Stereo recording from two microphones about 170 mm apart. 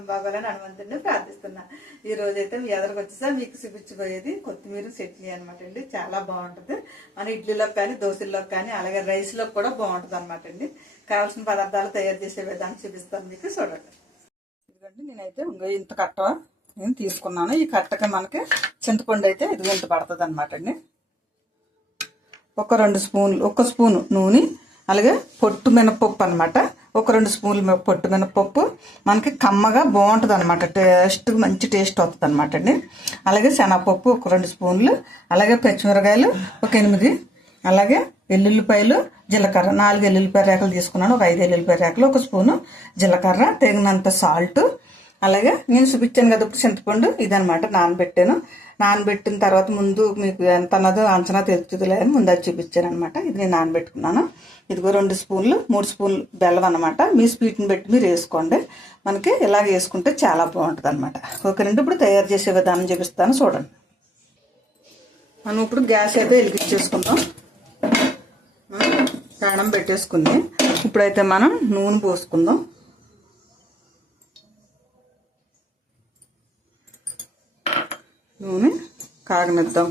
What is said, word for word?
బాగోలని హనుమంతుడిని ప్రార్థిస్తున్నా. ఈ రోజైతే మీ ఎదరికి వచ్చేసా మీకు చూపించబోయేది కొత్తిమీర చట్నీ అనమాట అండి. చాలా బాగుంటుంది. మన ఇడ్లీలోకి కానీ దోశల్లోకి కానీ అలాగే రైస్లోకి కూడా బాగుంటుంది అనమాట అండి. కావాల్సిన పదార్థాలు తయారు చేసే విధానం చూపిస్తాను మీకు, చూడండి. ఎందుకంటే నేనైతే ఇంకో ఇంత కట్ట నేను తీసుకున్నాను. ఈ కట్టకి మనకి చింతపండు అయితే ఇది ఇంత పడుతుంది అనమాట అండి. ఒక రెండు స్పూన్లు ఒక స్పూను నూనె, అలాగే పొట్టు మినపప్పు అనమాట. ఒక రెండు స్పూన్లు పొట్టు మినపప్పు మనకి కమ్మగా బాగుంటుంది అనమాట. టేస్ట్ మంచి టేస్ట్ వస్తుంది అనమాట అండి. అలాగే శనగపప్పు ఒక రెండు స్పూన్లు, అలాగే పచ్చిమిరకాయలు ఒక ఎనిమిది, అలాగే వెల్లుల్లిపాయలు, జీలకర్ర నాలుగు వెల్లుల్లిపాయ రేకలు తీసుకున్నాను. ఒక ఐదు వెల్లుల్లిపాయ రేకలు, ఒక స్పూను జీలకర్ర, తగినంత సాల్ట్, అలాగే నేను చూపించాను కదా ఇప్పుడు చింతపండు ఇదనమాట. నానబెట్టాను. నానబెట్టిన తర్వాత ముందు మీకు ఎంత అన్నదో అంచనా తెలుస్తుందిలే అని ముందు అది చూపించాను అనమాట. ఇది నేను నానబెట్టుకున్నాను. ఇదిగో రెండు స్పూన్లు మూడు స్పూన్లు బెల్లం అనమాట. మీ స్వీట్ని బట్టి మీరు వేసుకోండి. మనకి ఇలాగ వేసుకుంటే చాలా బాగుంటుంది అనమాట. ఓకేనండి, ఇప్పుడు తయారు చేసే విధానం చూపిస్తాను, చూడండి. మనం ఇప్పుడు గ్యాస్ అయితే వెలిగించేసుకుందాం. కాణం పెట్టేసుకుంది. ఇప్పుడైతే మనం నూనె పోసుకుందాం. నూనె కాగనిద్దాం.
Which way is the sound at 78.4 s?
10° right (ahead or behind).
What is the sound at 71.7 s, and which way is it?
Speech, 15° right (ahead or behind).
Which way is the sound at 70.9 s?
Centre (ahead or behind).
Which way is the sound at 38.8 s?
10° left (ahead or behind).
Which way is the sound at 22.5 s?
10° right (ahead or behind).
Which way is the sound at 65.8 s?
25° right (ahead or behind).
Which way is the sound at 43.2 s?
15° left (ahead or behind).